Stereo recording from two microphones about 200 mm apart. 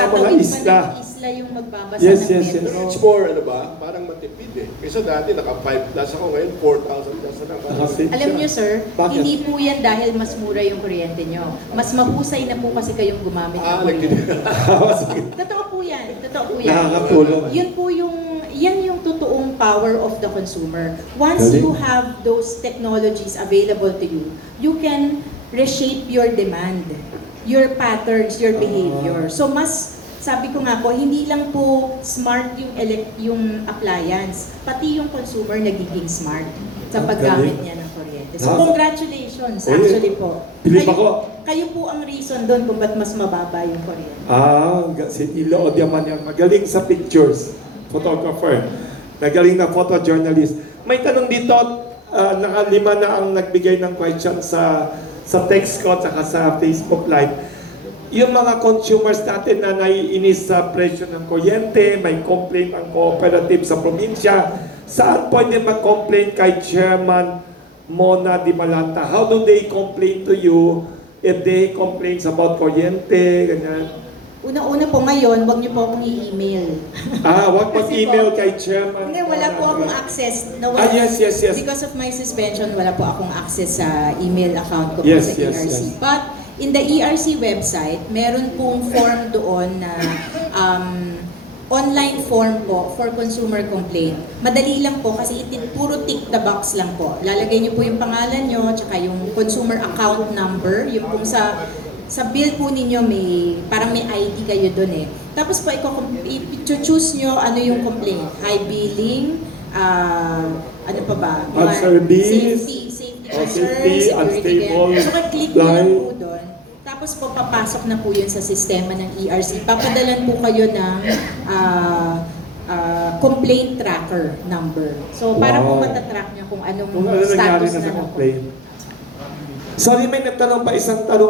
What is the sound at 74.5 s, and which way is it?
A man's voice, 65° right (ahead or behind).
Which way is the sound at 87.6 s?
50° right (ahead or behind).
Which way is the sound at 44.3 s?
50° right (ahead or behind).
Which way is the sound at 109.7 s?
50° right (ahead or behind).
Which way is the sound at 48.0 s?
70° right (ahead or behind).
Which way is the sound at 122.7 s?
50° right (ahead or behind).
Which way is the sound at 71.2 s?
65° right (ahead or behind).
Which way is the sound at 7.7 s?
50° right (ahead or behind).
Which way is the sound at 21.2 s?
50° right (ahead or behind).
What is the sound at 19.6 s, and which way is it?
A woman's voice, 50° right (ahead or behind).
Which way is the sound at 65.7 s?
60° right (ahead or behind).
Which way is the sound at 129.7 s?
55° right (ahead or behind).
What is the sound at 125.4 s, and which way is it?
A woman's voice, 50° right (ahead or behind).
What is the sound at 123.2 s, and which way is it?
A woman's voice, 50° right (ahead or behind).